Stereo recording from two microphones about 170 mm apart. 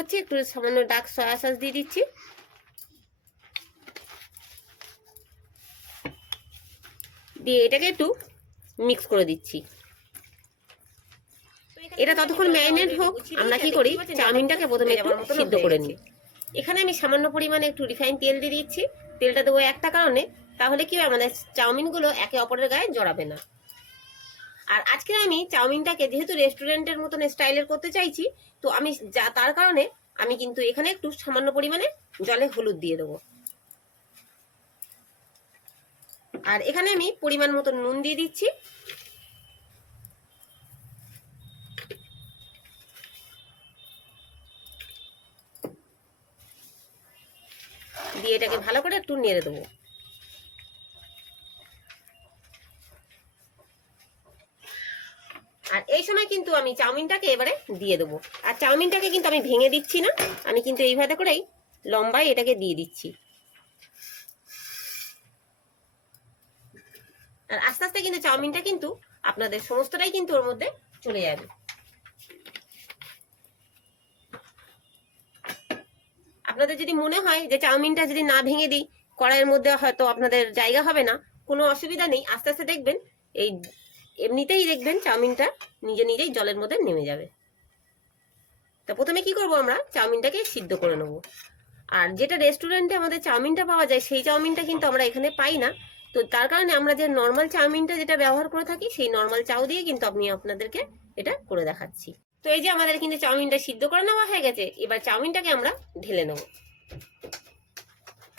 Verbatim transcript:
একটু সামান্য dark soya sauce দিয়ে দিচ্ছি। দিয়ে এটাকে একটু মিক্স করে দিচ্ছি। এটা ততক্ষণ ম্যারিনেট হোক, আমরা কি করি চাউমিনটাকে প্রথমে একটু সিদ্ধ করে নিই। এখানে আমি সামান্য পরিমাণে একটু রিফাইন তেল দিয়ে দিচ্ছি। তেলটা দেবো একটা কারণে, তাহলে কি আমাদের চাউমিনগুলো একে অপরের গায়ে জড়াবে না। আর আজকে আমি চাউমিনটাকে যেহেতু রেস্টুরেন্টের মতন স্টাইলের করতে চাইছি, তো আমি যা তার কারণে আমি কিন্তু এখানে একটু সামান্য পরিমাণে জলে হলুদ দিয়ে দেবো। আর এখানে আমি পরিমাণ মতো নুন দিয়ে দিচ্ছি। দিয়ে এটাকে ভালো করে একটু নেড়ে দেবো। আর এই সময় কিন্তু আমি চাউমিনটাকে এবারে দিয়ে দেবো। আর চাউমিনটাকে কিন্তু আমি ভেঙে দিচ্ছি না, আমি কিন্তু এইভাবে করেই লম্বায় এটাকে দিয়ে দিচ্ছি। আর আস্তে আস্তে কিন্তু চাউমিনটা কিন্তু আপনাদের সমস্তটাই কিন্তু ওর মধ্যে চলে যাবে। আপনাদের যদি মনে হয় যে চাউমিনটা যদি না ভেঙে দিই কড়াইয়ের মধ্যে হয়তো আপনাদের জায়গা হবে না, কোনো অসুবিধা নেই। আস্তে আস্তে দেখবেন এই এমনিতেই দেখবেন চাউমিনটা নিজে নিজেই জলের মধ্যে নেমে যাবে। তা প্রথমে কি করব, আমরা চাউমিনটাকে সিদ্ধ করে নেব। আর যেটা রেস্টুরেন্টে আমাদের চাউমিনটা পাওয়া যায় সেই চাউমিনটা কিন্তু আমরা এখানে পাই না, তো তার কারণে আমরা যে নর্মাল চাউমিনটা যেটা ব্যবহার করে থাকি সেই নর্মাল চাউ দিয়ে কিন্তু আমি আপনাদেরকে এটা করে দেখাচ্ছি। তো এই যে আমাদের কিন্তু চাউমিনটা সিদ্ধ করে নেওয়া হয়ে গেছে। এবার চাউমিনটাকে আমরা ঢেলে নেব।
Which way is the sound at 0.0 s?
55° left (ahead or behind).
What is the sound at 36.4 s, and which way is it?
A woman's voice, 55° left (ahead or behind).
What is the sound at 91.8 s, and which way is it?
A woman's voice, 60° left (ahead or behind).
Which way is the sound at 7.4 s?
50° left (ahead or behind).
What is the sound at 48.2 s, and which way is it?
A woman's voice, 55° left (ahead or behind).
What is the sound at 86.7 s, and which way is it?
A woman's voice, 65° left (ahead or behind).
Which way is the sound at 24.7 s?
50° left (ahead or behind).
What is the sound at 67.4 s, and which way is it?
A woman's voice, 65° left (ahead or behind).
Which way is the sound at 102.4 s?
40° left (ahead or behind).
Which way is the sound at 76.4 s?
60° left (ahead or behind).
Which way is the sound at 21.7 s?
45° left (ahead or behind).